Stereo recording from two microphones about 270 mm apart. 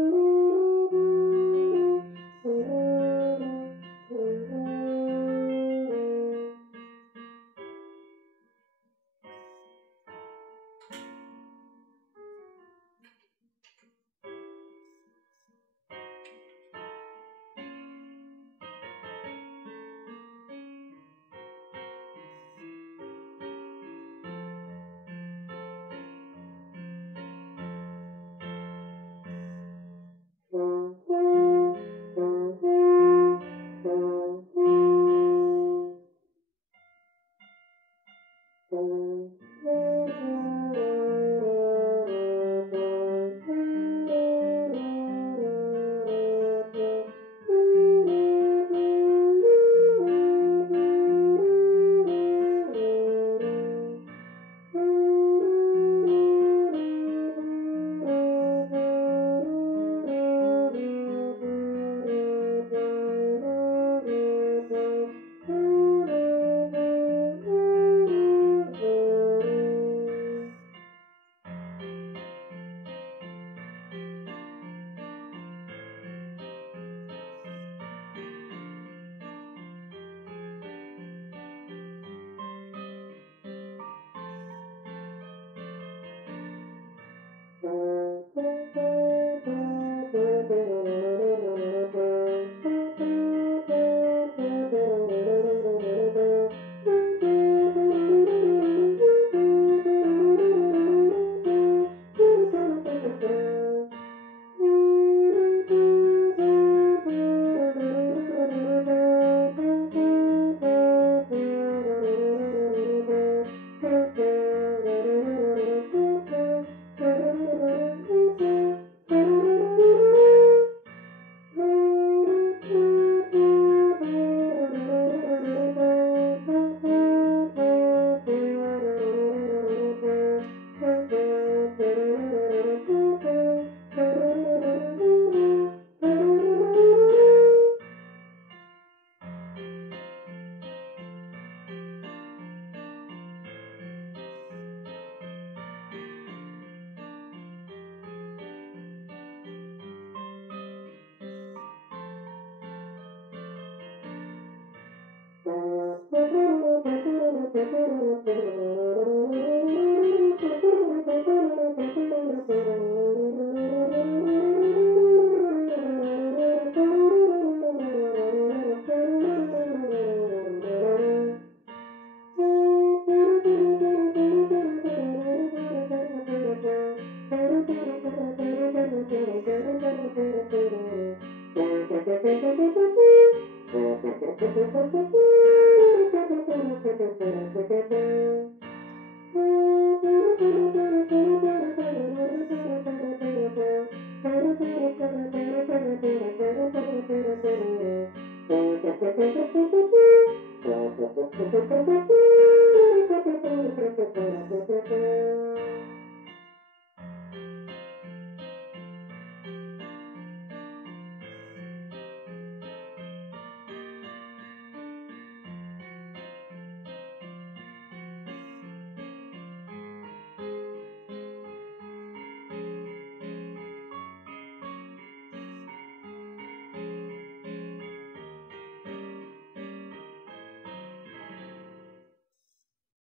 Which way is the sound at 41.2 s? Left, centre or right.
Right.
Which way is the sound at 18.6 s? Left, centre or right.
Right.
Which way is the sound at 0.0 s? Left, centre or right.
Right.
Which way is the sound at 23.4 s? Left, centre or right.
Right.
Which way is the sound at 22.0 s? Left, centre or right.
Right.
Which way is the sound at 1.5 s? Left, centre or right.
Right.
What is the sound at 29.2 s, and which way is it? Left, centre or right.
Music, right.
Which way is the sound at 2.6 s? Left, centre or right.
Right.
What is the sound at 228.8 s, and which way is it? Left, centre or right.
Music, right.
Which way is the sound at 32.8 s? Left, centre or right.
Right.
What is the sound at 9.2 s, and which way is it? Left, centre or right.
Music, right.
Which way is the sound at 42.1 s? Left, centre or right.
Right.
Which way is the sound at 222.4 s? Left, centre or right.
Right.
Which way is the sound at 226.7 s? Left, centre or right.
Right.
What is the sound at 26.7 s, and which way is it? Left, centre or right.
Keyboard, right.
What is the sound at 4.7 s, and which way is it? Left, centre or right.
Music, right.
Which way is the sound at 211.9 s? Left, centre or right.
Right.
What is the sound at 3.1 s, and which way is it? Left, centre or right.
Music, right.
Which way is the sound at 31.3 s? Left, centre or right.
Right.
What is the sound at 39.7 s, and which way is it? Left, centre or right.
Music, right.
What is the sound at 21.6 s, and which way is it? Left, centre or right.
Keyboard, right.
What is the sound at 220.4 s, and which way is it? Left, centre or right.
Music, right.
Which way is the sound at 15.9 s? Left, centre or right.
Right.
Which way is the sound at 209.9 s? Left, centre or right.
Right.